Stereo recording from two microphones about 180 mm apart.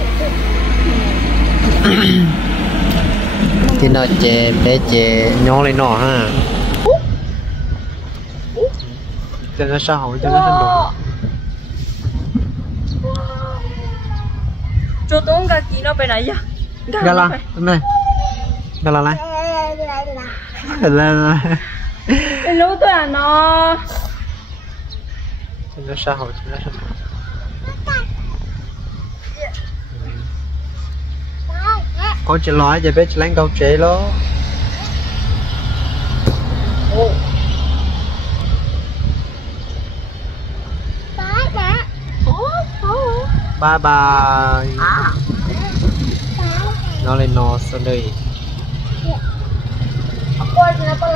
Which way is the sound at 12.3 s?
5° left (ahead or behind).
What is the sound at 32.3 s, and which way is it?
Speech, 10° right (ahead or behind).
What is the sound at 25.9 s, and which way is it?
Speech, 10° right (ahead or behind).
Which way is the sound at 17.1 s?
10° right (ahead or behind).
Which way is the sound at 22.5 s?
15° left (ahead or behind).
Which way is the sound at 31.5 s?
20° left (ahead or behind).